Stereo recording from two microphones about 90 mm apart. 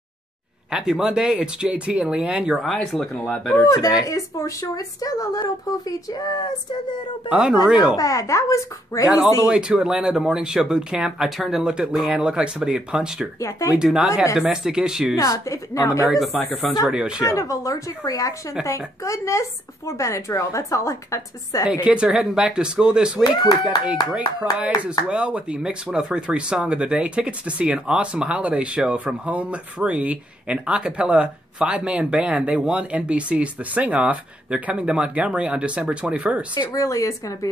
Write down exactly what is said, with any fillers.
Happy Monday, it's J T and Leanne. Your eyes looking a lot better Ooh, today. That is for sure. It's still a little poofy, just a little bit. Unreal. Not bad. That was crazy. Got all the way to Atlanta to Morning Show Boot Camp. I turned and looked at Leanne. It looked like somebody had punched her. Yeah, thank We do not goodness. have domestic issues no, if, no, on the Married with Microphones radio show. Kind of allergic reaction. Thank goodness for Benadryl. That's all I got to say. Hey, kids are heading back to school this week. Yay! We've got a great prize as well with the Mix one oh three point three Song of the Day. Tickets to see an awesome holiday show from Home Free, an a cappella five-man band. They won N B C's The Sing-Off. They're coming to Montgomery on December twenty-first. It really is going to be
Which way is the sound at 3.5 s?
30° left (ahead or behind).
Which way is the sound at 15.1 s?
40° left (ahead or behind).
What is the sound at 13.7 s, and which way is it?
Speech, 10° right (ahead or behind).